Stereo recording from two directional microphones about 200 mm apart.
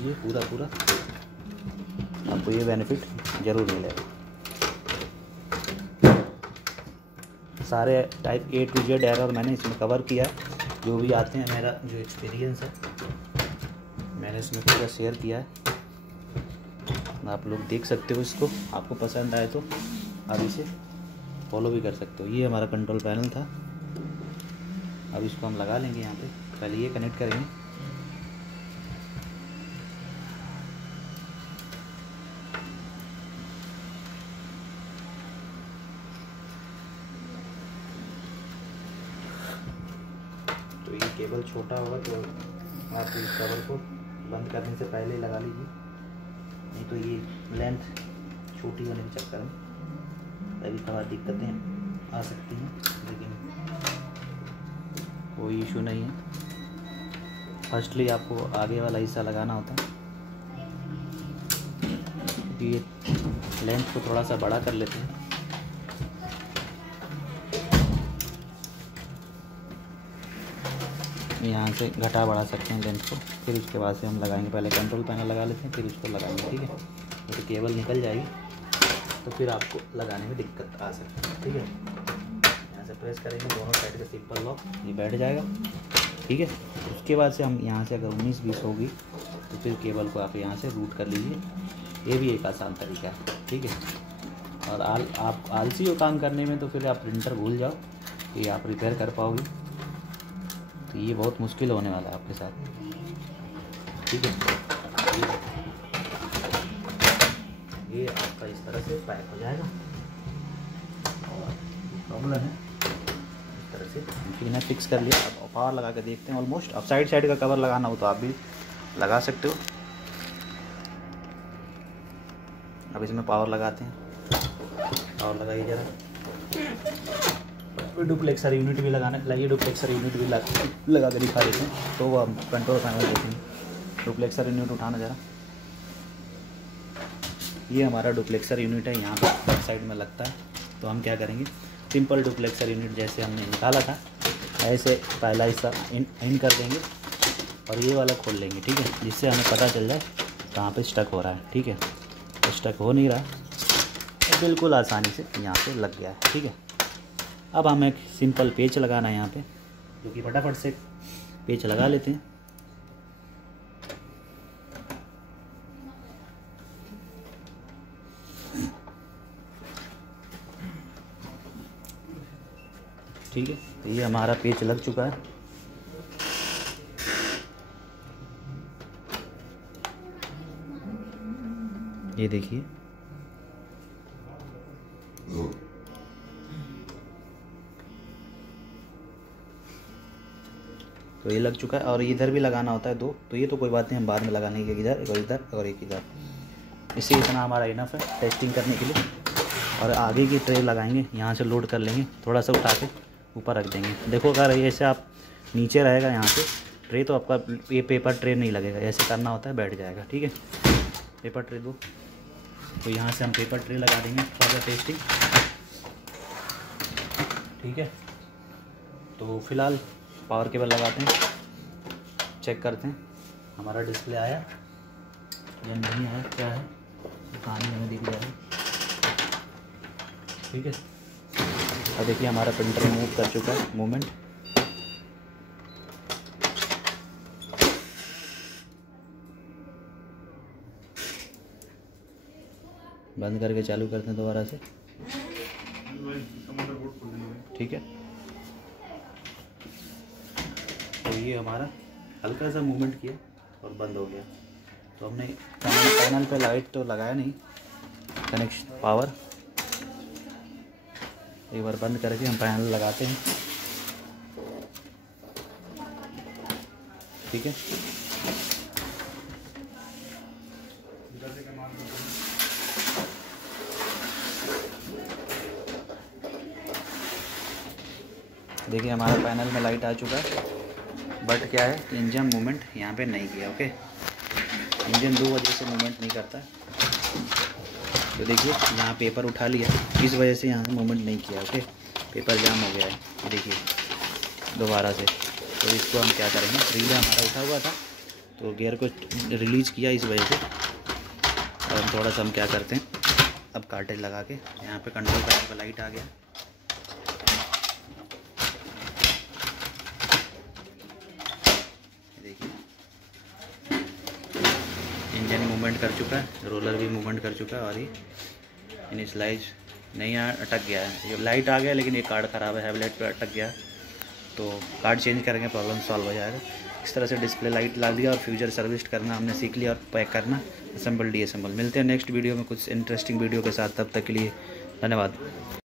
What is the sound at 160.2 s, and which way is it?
Speech, 45° right (ahead or behind).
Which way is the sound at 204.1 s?
Centre (ahead or behind).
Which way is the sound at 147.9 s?
30° right (ahead or behind).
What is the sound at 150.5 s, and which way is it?
Speech, 25° right (ahead or behind).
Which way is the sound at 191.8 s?
5° right (ahead or behind).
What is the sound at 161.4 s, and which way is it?
Speech, 30° right (ahead or behind).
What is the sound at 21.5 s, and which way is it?
Speech, 30° left (ahead or behind).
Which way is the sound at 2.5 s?
15° right (ahead or behind).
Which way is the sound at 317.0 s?
Centre (ahead or behind).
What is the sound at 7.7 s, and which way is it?
Speech, 10° right (ahead or behind).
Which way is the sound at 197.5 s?
15° right (ahead or behind).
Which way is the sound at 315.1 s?
10° right (ahead or behind).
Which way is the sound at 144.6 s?
20° right (ahead or behind).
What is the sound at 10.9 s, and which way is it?
Speech, 25° right (ahead or behind).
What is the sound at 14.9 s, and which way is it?
Speech, 20° right (ahead or behind).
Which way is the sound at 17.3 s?
5° left (ahead or behind).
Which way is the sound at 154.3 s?
15° right (ahead or behind).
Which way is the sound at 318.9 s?
10° right (ahead or behind).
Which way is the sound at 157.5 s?
25° right (ahead or behind).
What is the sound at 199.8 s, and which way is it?
Speech, 15° right (ahead or behind).